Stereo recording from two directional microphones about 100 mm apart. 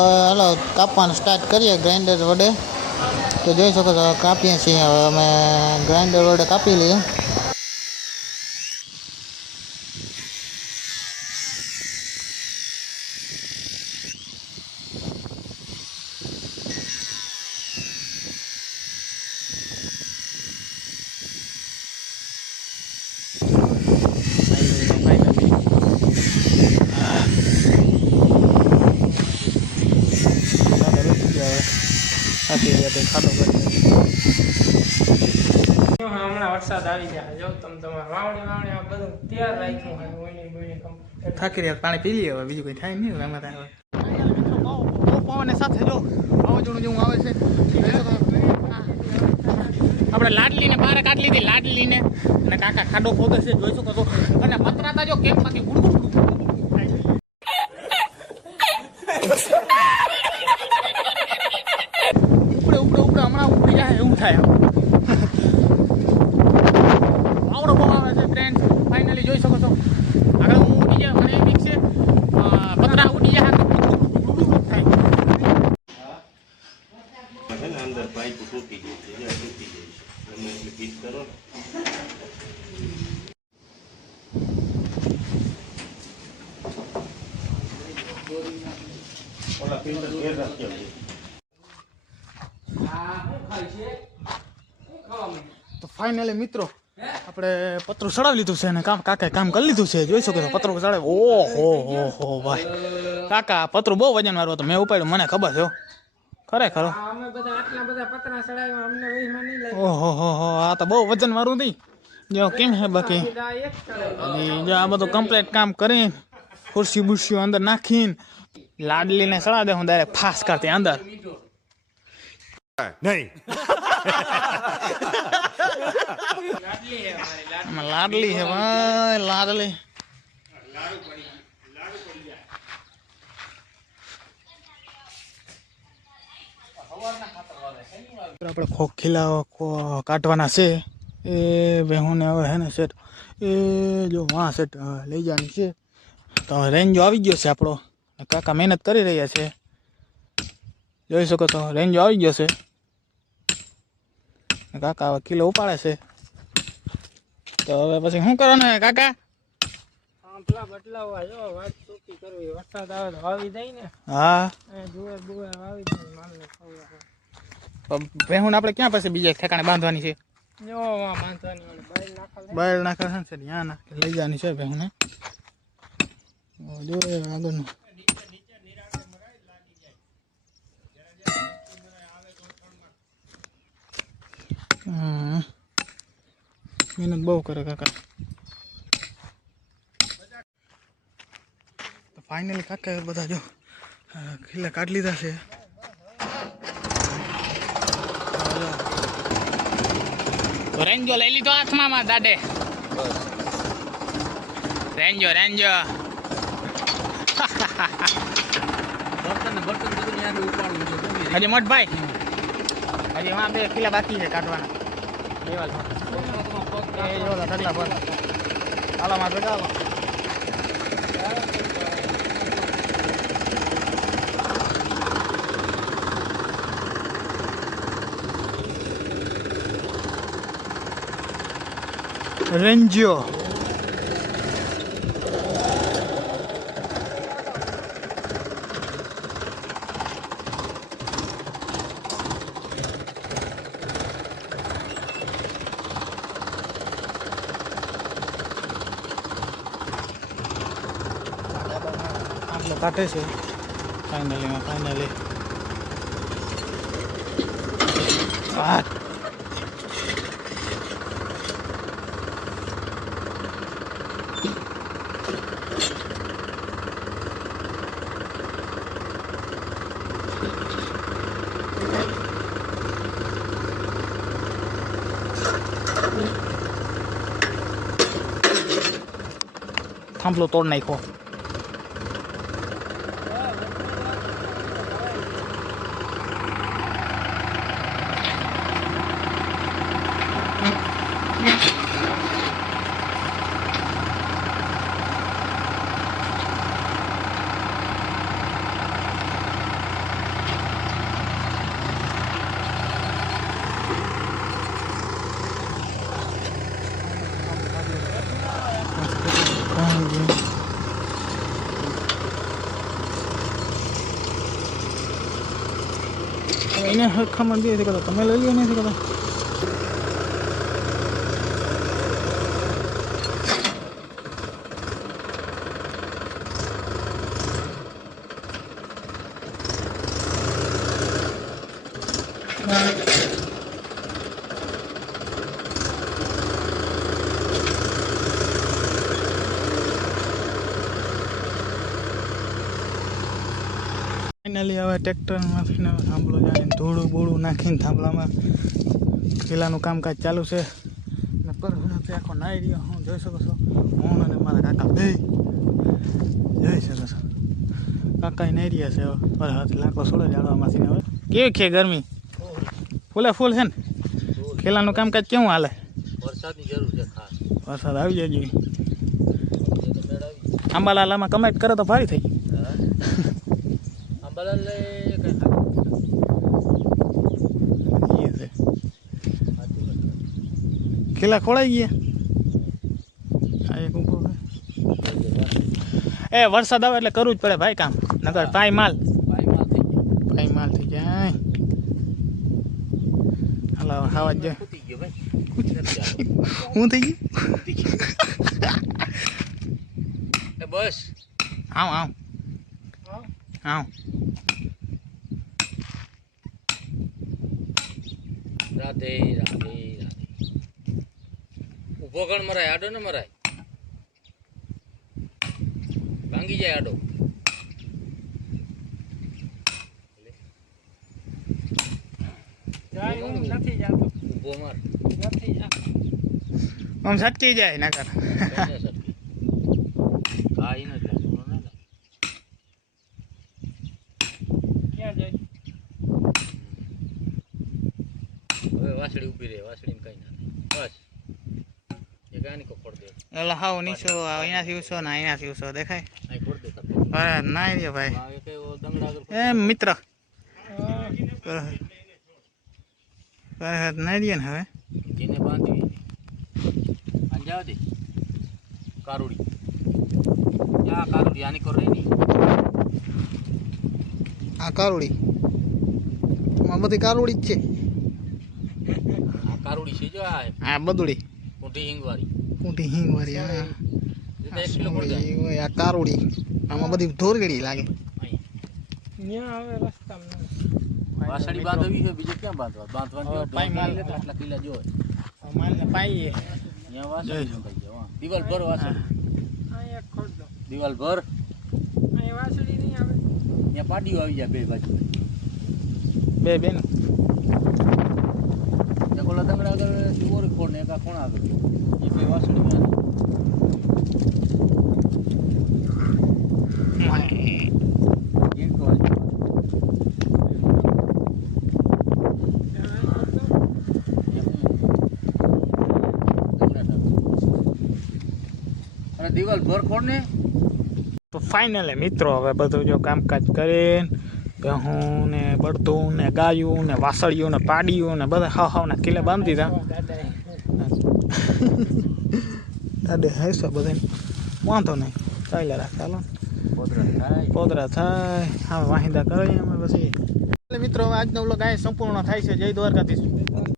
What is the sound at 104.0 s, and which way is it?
Speech, 40° left (ahead or behind).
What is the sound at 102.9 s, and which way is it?
Speech, 15° left (ahead or behind).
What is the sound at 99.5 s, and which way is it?
Speech, 40° left (ahead or behind).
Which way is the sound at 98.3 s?
35° left (ahead or behind).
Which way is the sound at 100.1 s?
30° left (ahead or behind).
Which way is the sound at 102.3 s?
35° left (ahead or behind).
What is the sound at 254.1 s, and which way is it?
Speech, 5° right (ahead or behind).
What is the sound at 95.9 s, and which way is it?
Speech, centre (ahead or behind).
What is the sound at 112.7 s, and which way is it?
Speech, 60° left (ahead or behind).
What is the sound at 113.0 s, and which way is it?
Speech, 40° left (ahead or behind).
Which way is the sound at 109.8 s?
35° left (ahead or behind).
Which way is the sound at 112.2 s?
65° left (ahead or behind).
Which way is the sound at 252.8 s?
30° right (ahead or behind).